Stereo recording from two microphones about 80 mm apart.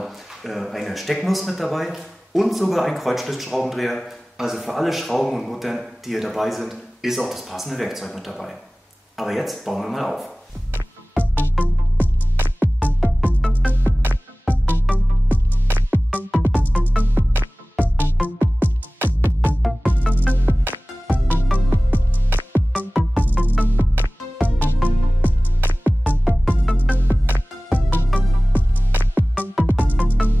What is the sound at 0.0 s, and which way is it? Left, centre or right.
Speech, centre.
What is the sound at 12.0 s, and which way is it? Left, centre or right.
Music, right.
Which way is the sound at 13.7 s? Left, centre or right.
Right.